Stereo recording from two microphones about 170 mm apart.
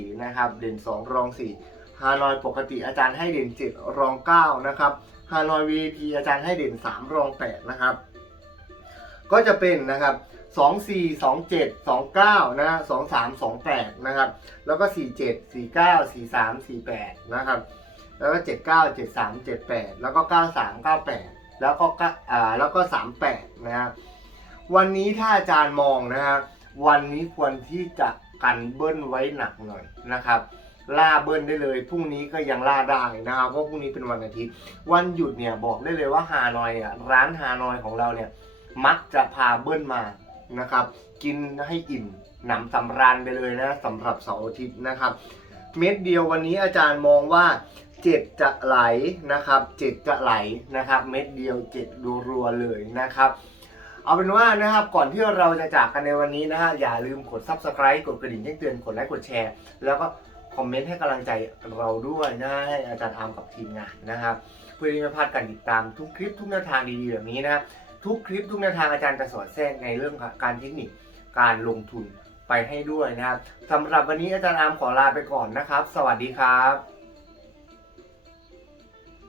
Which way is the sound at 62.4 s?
10° left (ahead or behind).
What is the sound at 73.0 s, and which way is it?
Speech, 10° left (ahead or behind).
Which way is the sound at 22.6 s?
5° left (ahead or behind).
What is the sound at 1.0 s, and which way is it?
A man's voice, centre (ahead or behind).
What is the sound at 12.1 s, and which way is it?
Speech, 5° left (ahead or behind).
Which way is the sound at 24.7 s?
5° left (ahead or behind).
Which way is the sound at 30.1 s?
10° left (ahead or behind).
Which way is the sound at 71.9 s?
30° left (ahead or behind).